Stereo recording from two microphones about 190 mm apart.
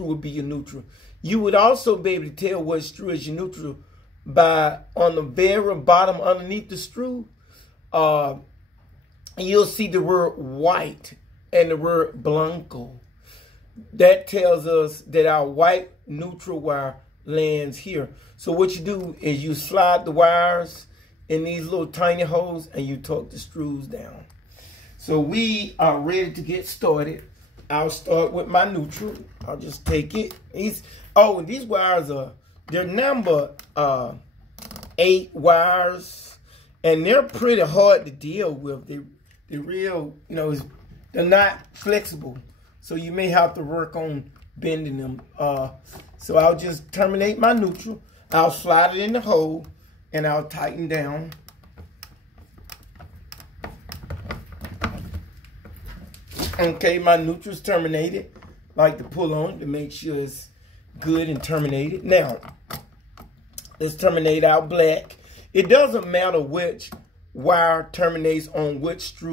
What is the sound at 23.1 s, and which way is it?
Speech, 25° left (ahead or behind).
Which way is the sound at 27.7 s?
40° left (ahead or behind).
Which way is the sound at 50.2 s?
50° left (ahead or behind).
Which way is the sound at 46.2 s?
40° left (ahead or behind).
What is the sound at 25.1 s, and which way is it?
Speech, 55° left (ahead or behind).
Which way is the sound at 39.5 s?
45° left (ahead or behind).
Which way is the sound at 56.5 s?
50° left (ahead or behind).